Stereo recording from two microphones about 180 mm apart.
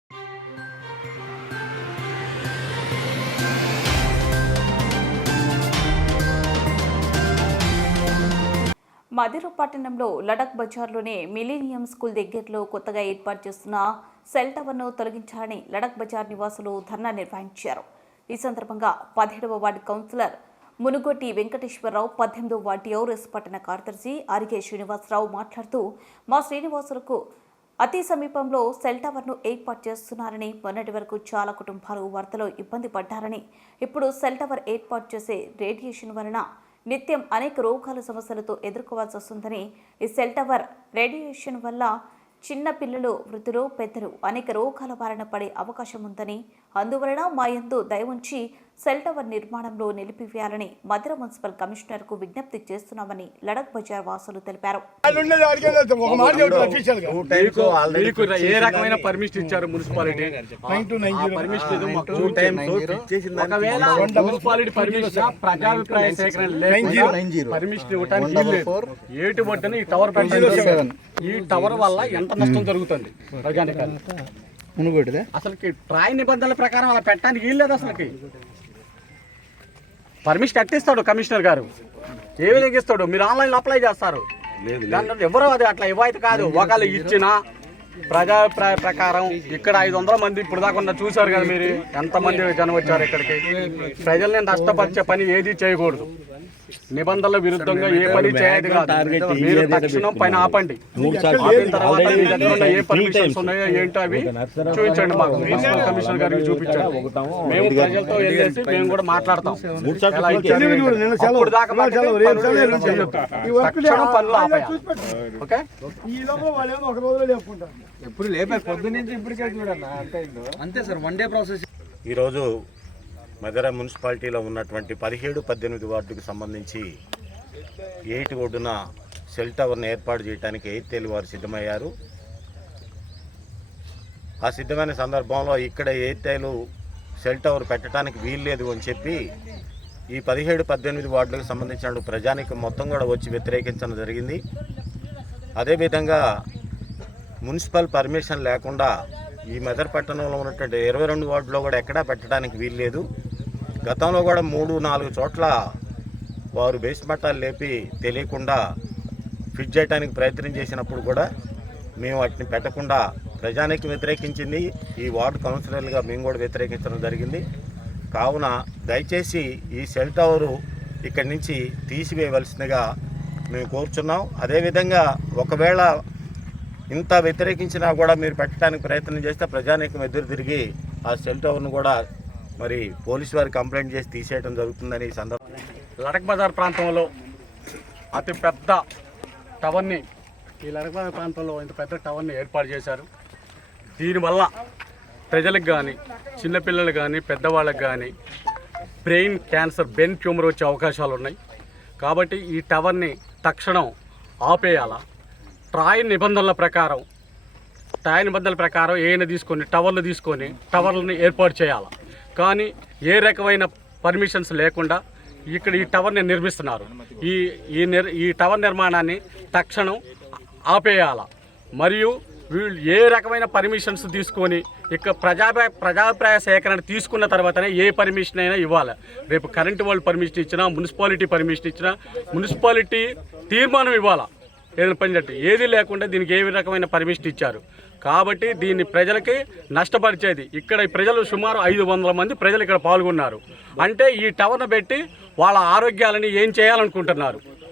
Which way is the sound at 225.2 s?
5° right (ahead or behind).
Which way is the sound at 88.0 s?
10° left (ahead or behind).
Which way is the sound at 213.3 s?
20° right (ahead or behind).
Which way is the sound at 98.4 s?
55° left (ahead or behind).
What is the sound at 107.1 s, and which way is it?
Speech, 25° left (ahead or behind).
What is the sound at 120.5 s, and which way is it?
Speech, 70° left (ahead or behind).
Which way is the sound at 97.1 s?
30° left (ahead or behind).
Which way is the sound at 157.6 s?
5° right (ahead or behind).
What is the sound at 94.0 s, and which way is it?
A man's voice, 20° left (ahead or behind).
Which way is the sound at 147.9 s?
5° right (ahead or behind).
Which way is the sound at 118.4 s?
5° right (ahead or behind).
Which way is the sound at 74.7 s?
55° right (ahead or behind).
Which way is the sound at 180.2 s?
20° left (ahead or behind).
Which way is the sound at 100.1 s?
15° left (ahead or behind).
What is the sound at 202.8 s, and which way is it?
Speech, 5° left (ahead or behind).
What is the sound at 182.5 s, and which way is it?
Speech, 10° left (ahead or behind).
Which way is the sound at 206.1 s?
25° right (ahead or behind).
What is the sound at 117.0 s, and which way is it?
A man's voice, 25° left (ahead or behind).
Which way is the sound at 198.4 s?
20° left (ahead or behind).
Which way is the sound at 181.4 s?
45° left (ahead or behind).